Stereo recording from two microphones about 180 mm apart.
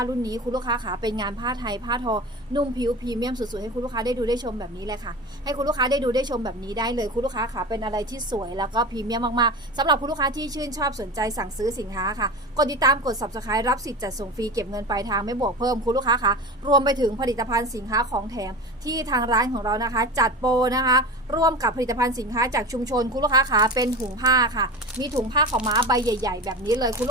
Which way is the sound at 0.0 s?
20° right (ahead or behind).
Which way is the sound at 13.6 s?
20° right (ahead or behind).